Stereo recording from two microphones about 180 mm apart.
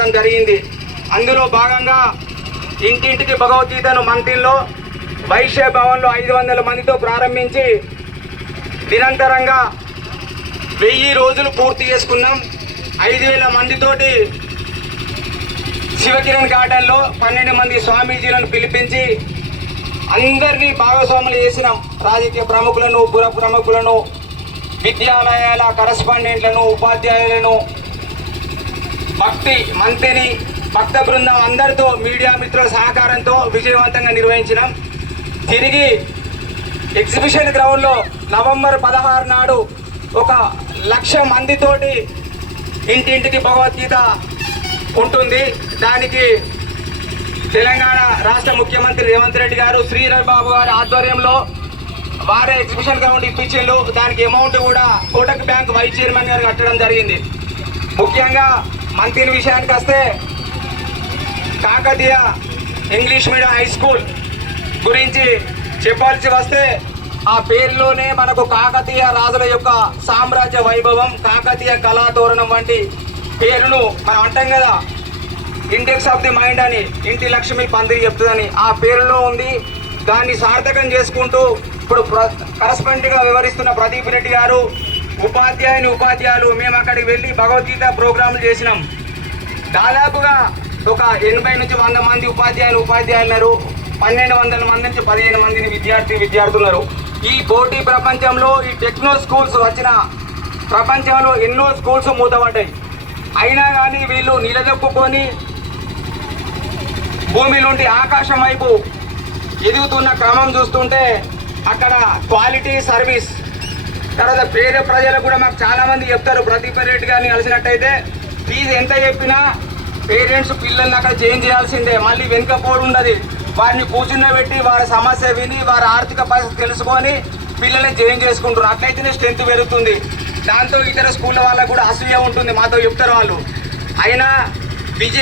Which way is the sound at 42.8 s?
55° right (ahead or behind).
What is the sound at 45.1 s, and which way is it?
Speech, 75° right (ahead or behind).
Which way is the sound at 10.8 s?
35° right (ahead or behind).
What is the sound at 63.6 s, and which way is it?
Speech, 90° right.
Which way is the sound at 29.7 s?
45° right (ahead or behind).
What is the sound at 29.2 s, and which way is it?
Speech, 65° right (ahead or behind).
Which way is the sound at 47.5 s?
55° right (ahead or behind).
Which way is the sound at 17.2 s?
90° right.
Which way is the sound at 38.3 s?
35° right (ahead or behind).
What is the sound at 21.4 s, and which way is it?
Speech, 30° right (ahead or behind).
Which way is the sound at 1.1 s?
50° right (ahead or behind).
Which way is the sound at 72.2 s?
30° right (ahead or behind).